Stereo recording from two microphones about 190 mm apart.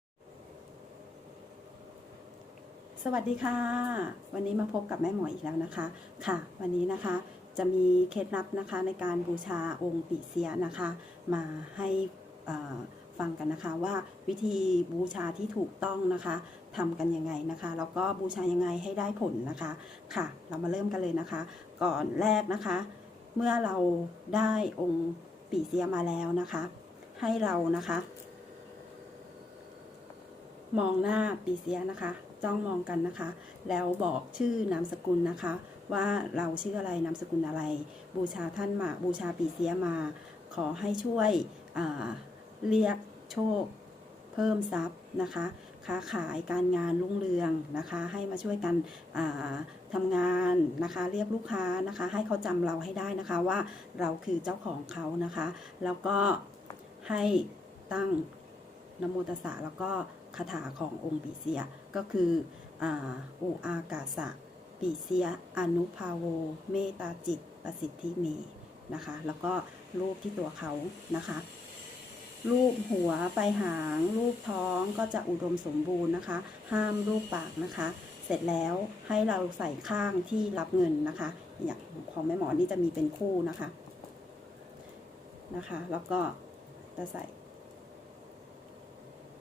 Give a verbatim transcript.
สวัสดีค่ะวันนี้มาพบกับแม่หมออีกแล้วนะคะค่ะวันนี้นะคะจะมีเคล็ดลับนะคะในการบูชาองค์ปีเสียนะคะมาให้ฟังกันนะคะว่าวิธีบูชาที่ถูกต้องนะคะทำกันยังไงนะคะแล้วก็บูชายังไงให้ได้ผลนะคะค่ะเรามาเริ่มกันเลยนะคะก่อนแรกนะคะเมื่อเราได้องค์ปีเสียมาแล้วนะคะให้เรานะคะมองหน้าปีเสียนะคะจ้องมองกันนะคะแล้วบอกชื่อนามสกุลนะคะว่าเราชื่ออะไรนามสกุลอะไรบูชาท่านมาบูชาปีเสียมาขอให้ช่วยเรียกโชคเพิ่มทรัพย์นะคะค้าขายการงานรุ่งเรืองนะคะให้มาช่วยกันทำงานนะคะเรียกลูกค้านะคะให้เขาจำเราให้ได้นะคะว่าเราคือเจ้าของเขานะคะแล้วก็ให้ตั้งนะโมตัสสะแล้วก็คาถาขององค์ปีเสียก็คืออุอากาสะปีเสียอนุภาโวเมตตาจิตประสิทธิเมนะคะแล้วก็รูปที่ตัวเขานะคะรูปหัวไปหางรูปท้องก็จะอุดมสมบูรณ์นะคะห้ามรูปปากนะคะเสร็จแล้วให้เราใส่ข้างที่รับเงินนะคะอย่างของแม่หมอนี่จะมีเป็นคู่นะคะนะคะแล้วก็จะใส่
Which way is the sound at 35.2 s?
5° right (ahead or behind).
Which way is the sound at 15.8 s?
5° right (ahead or behind).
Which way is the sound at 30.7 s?
5° right (ahead or behind).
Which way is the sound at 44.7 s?
5° right (ahead or behind).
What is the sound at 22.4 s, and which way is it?
A woman's voice, 5° right (ahead or behind).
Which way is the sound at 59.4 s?
5° right (ahead or behind).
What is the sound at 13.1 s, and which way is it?
A woman's voice, 5° right (ahead or behind).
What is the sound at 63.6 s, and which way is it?
Speech, 5° right (ahead or behind).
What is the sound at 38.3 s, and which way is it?
A woman's voice, 5° right (ahead or behind).